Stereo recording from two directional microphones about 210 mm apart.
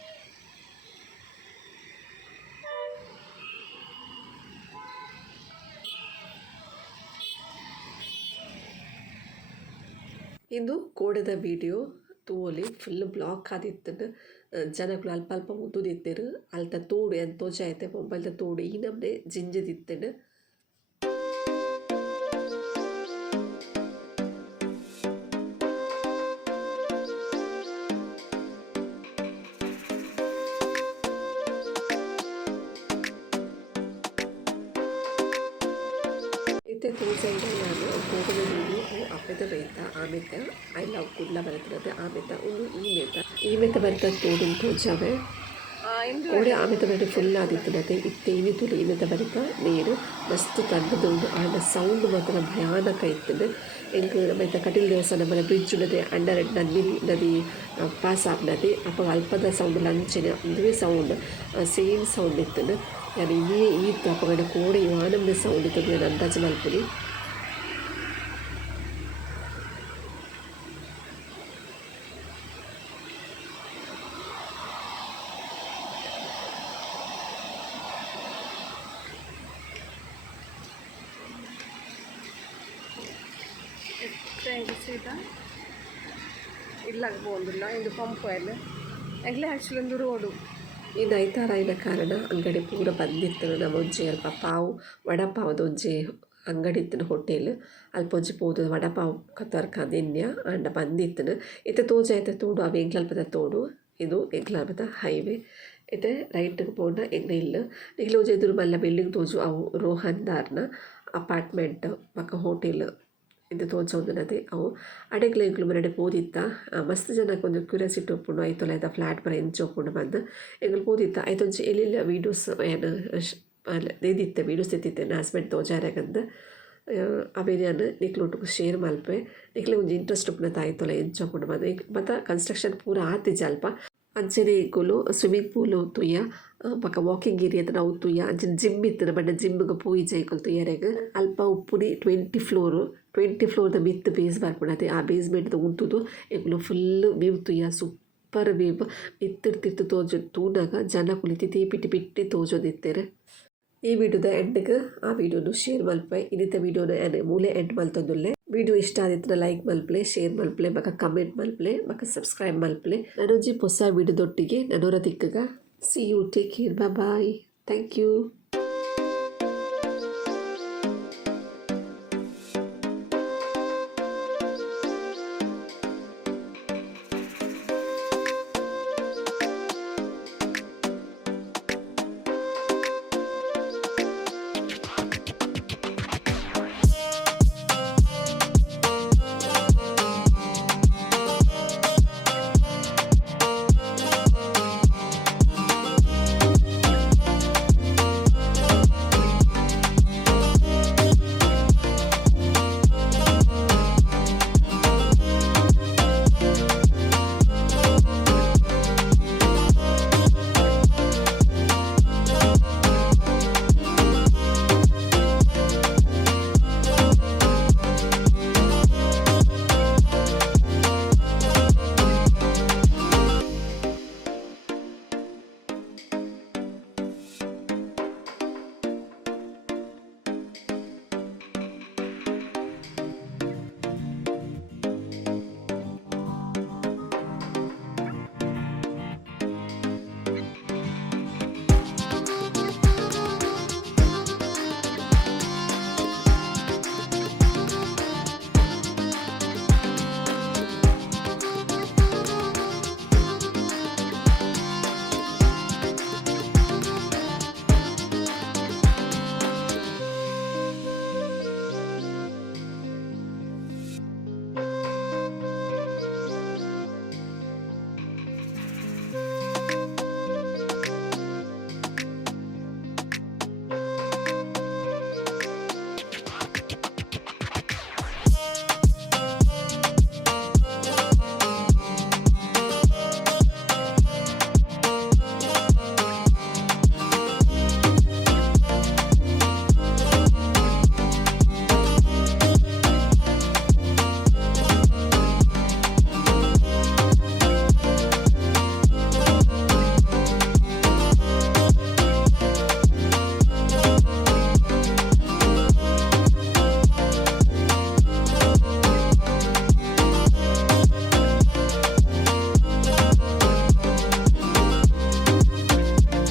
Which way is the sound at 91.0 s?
Centre (ahead or behind).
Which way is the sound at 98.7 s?
55° left (ahead or behind).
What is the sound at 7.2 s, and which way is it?
Vehicle, 55° left (ahead or behind).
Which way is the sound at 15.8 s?
Centre (ahead or behind).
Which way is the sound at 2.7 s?
55° left (ahead or behind).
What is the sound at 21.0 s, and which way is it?
Music, centre (ahead or behind).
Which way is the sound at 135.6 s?
10° right (ahead or behind).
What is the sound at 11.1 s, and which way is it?
Speech, centre (ahead or behind).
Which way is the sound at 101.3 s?
5° left (ahead or behind).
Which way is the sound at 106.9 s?
Centre (ahead or behind).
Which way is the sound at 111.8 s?
10° left (ahead or behind).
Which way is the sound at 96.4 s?
Centre (ahead or behind).